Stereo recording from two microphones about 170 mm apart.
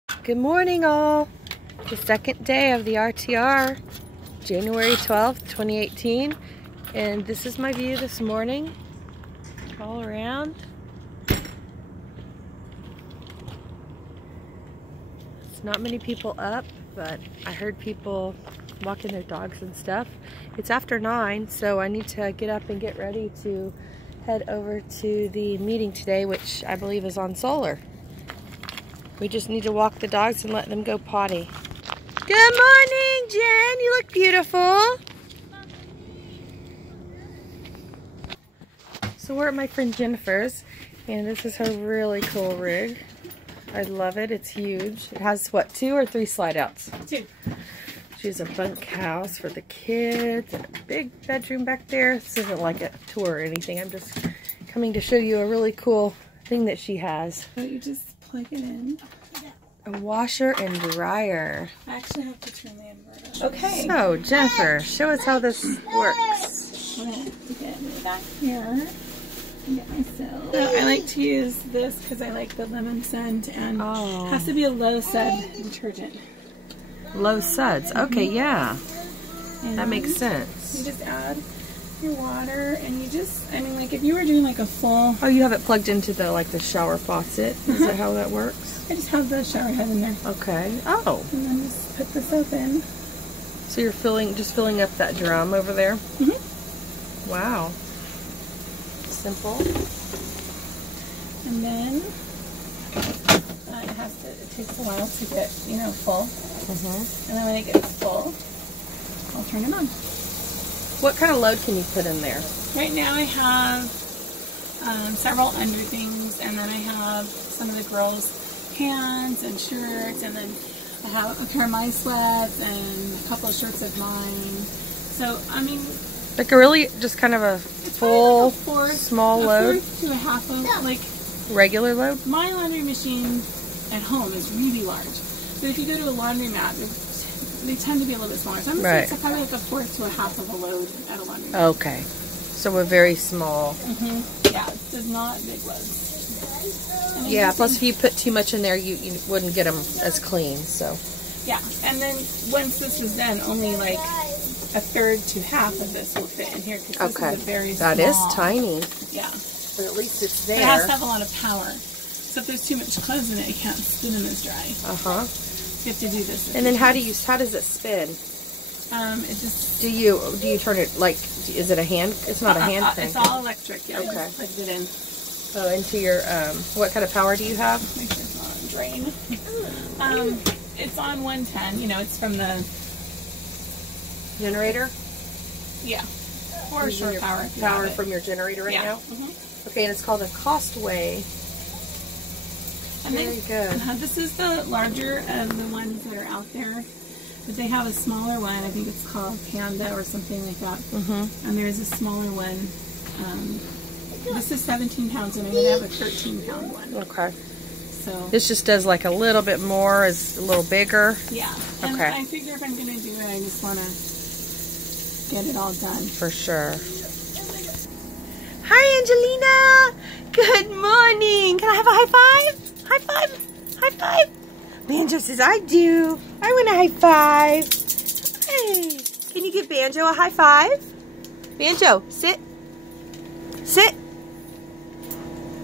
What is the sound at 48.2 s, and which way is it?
Speech, centre (ahead or behind).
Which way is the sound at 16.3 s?
10° left (ahead or behind).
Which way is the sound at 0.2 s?
5° left (ahead or behind).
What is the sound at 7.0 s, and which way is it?
Speech, centre (ahead or behind).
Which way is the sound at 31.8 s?
10° right (ahead or behind).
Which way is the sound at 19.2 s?
10° right (ahead or behind).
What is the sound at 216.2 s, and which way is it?
A woman's voice, centre (ahead or behind).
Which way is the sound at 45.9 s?
5° left (ahead or behind).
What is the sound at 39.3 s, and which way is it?
Speech, 5° left (ahead or behind).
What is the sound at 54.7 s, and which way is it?
Speech, 20° left (ahead or behind).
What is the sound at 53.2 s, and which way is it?
Speech, 5° left (ahead or behind).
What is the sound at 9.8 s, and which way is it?
Speech, centre (ahead or behind).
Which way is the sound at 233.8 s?
15° right (ahead or behind).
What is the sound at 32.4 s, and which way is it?
Speech, centre (ahead or behind).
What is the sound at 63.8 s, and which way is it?
A child's voice, centre (ahead or behind).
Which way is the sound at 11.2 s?
90° right.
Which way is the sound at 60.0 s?
5° left (ahead or behind).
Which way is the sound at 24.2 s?
15° left (ahead or behind).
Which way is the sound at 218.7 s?
5° right (ahead or behind).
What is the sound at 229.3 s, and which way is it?
A woman's voice, 10° right (ahead or behind).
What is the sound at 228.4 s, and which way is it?
Rattle, 15° right (ahead or behind).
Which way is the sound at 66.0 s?
10° right (ahead or behind).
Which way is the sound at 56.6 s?
10° left (ahead or behind).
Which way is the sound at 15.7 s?
40° left (ahead or behind).